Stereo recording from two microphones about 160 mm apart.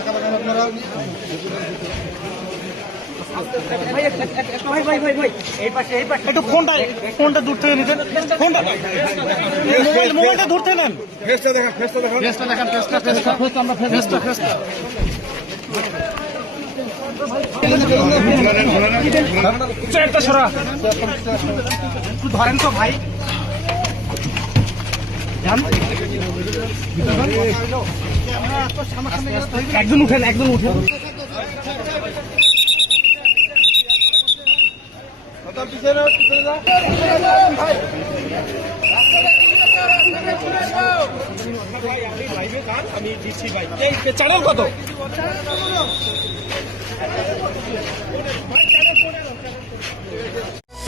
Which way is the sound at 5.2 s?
Centre (ahead or behind).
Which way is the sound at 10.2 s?
30° left (ahead or behind).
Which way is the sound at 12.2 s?
Centre (ahead or behind).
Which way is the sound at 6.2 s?
20° left (ahead or behind).